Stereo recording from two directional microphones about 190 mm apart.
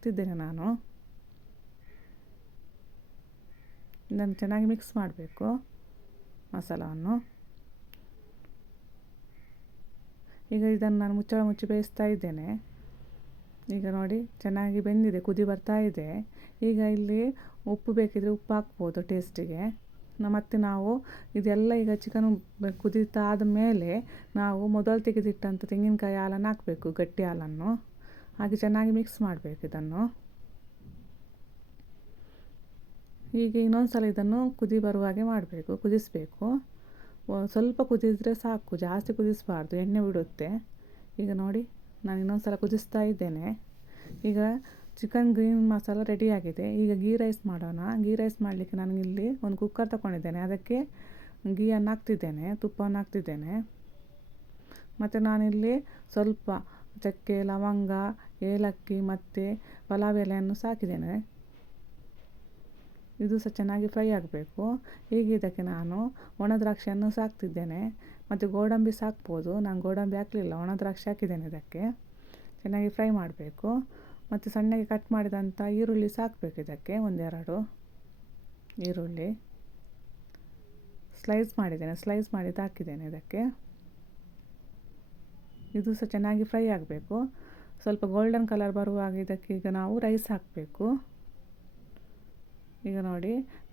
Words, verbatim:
ಇದ್ದೇನೆ ನಾನು. ಇದನ್ನು ಚೆನ್ನಾಗಿ ಮಿಕ್ಸ್ ಮಾಡಬೇಕು ಮಸಾಲವನ್ನು. ಈಗ ಇದನ್ನು ನಾನು ಮುಚ್ಚಳ ಮುಚ್ಚಿ ಬೇಯಿಸ್ತಾ ಇದ್ದೇನೆ. ಈಗ ನೋಡಿ ಚೆನ್ನಾಗಿ ಬೆಂದಿದೆ, ಕುದಿ ಬರ್ತಾ ಇದೆ. ಈಗ ಇಲ್ಲಿ ಉಪ್ಪು ಬೇಕಿದ್ರೆ ಉಪ್ಪು ಹಾಕ್ಬೋದು ಟೇಸ್ಟಿಗೆ. ಮತ್ತು ನಾವು ಇದೆಲ್ಲ ಈಗ ಚಿಕನ್ ಕುದೀತಾ ಆದಮೇಲೆ ನಾವು ಮೊದಲು ತೆಗೆದಿಟ್ಟಂಥ ತೆಂಗಿನಕಾಯಿ ಹಾಲನ್ನು ಹಾಕಬೇಕು, ಗಟ್ಟಿ ಹಾಲನ್ನು. ಹಾಗೆ ಚೆನ್ನಾಗಿ ಮಿಕ್ಸ್ ಮಾಡಬೇಕು ಇದನ್ನು. ಹೀಗೆ ಇನ್ನೊಂದು ಸಲ ಇದನ್ನು ಕುದಿ ಬರುವಾಗೆ ಮಾಡಬೇಕು, ಕುದಿಸಬೇಕು. ಸ್ವಲ್ಪ ಕುದಿಸಿದ್ರೆ ಸಾಕು, ಜಾಸ್ತಿ ಕುದಿಸಬಾರ್ದು, ಎಣ್ಣೆ ಬಿಡುತ್ತೆ. ಈಗ ನೋಡಿ ನಾನು ಇನ್ನೊಂದು ಸಲ ಕುದಿಸ್ತಾ ಇದ್ದೇನೆ. ಈಗ ಚಿಕನ್ ಗ್ರೀನ್ ಮಸಾಲ ರೆಡಿಯಾಗಿದೆ. ಈಗ ಗೀ ರೈಸ್ ಮಾಡೋಣ. ಗೀ ರೈಸ್ ಮಾಡಲಿಕ್ಕೆ ನಾನು ಇಲ್ಲಿ ಒಂದು ಕುಕ್ಕರ್ ತಗೊಂಡಿದ್ದೇನೆ. ಅದಕ್ಕೆ ಗೀಯನ್ನು ಹಾಕ್ತಿದ್ದೇನೆ, ತುಪ್ಪವನ್ನು ಹಾಕ್ತಿದ್ದೇನೆ. ಮತ್ತು ನಾನಿಲ್ಲಿ ಸ್ವಲ್ಪ ಚಕ್ಕೆ, ಲವಂಗ, ಏಲಕ್ಕಿ ಮತ್ತು ಪಲಾವ್ ಎಲೆಯನ್ನು ಸಾಕಿದ್ದೇನೆ. ಇದು ಸಹ ಚೆನ್ನಾಗಿ ಫ್ರೈ ಆಗಬೇಕು. ಹೀಗೆ ಇದಕ್ಕೆ ನಾನು ಒಣ ದ್ರಾಕ್ಷಿಯನ್ನು ಸಾಕ್ತಿದ್ದೇನೆ. ಮತ್ತು ಗೋಡಂಬಿ ಸಾಕ್ಬೋದು, ನಾನು ಗೋಡಂಬಿ ಹಾಕಲಿಲ್ಲ, ಒಣ ದ್ರಾಕ್ಷಿ ಹಾಕಿದ್ದೇನೆ. ಇದಕ್ಕೆ ಚೆನ್ನಾಗಿ ಫ್ರೈ ಮಾಡಬೇಕು. ಮತ್ತು ಸಣ್ಣಗೆ ಕಟ್ ಮಾಡಿದಂಥ ಈರುಳ್ಳಿ ಸಾಕಬೇಕು ಇದಕ್ಕೆ, ಒಂದೆರಡು ಈರುಳ್ಳಿ ಸ್ಲೈಸ್ ಮಾಡಿದ್ದೇನೆ, ಸ್ಲೈಸ್ ಮಾಡಿ ಹಾಕಿದ್ದೇನೆ ಇದಕ್ಕೆ. ಇದು ಸಹ ಚೆನ್ನಾಗಿ ಫ್ರೈ ಆಗಬೇಕು. ಸ್ವಲ್ಪ ಗೋಲ್ಡನ್ ಕಲರ್ ಬರುವಾಗ ಇದಕ್ಕೆ ಈಗ ನಾವು ರೈಸ್ ಹಾಕಬೇಕು. ಈಗ ನೋಡಿ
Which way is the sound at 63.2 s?
20° right (ahead or behind).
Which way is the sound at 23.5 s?
15° right (ahead or behind).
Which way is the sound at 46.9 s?
15° right (ahead or behind).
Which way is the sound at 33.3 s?
20° right (ahead or behind).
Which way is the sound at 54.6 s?
15° right (ahead or behind).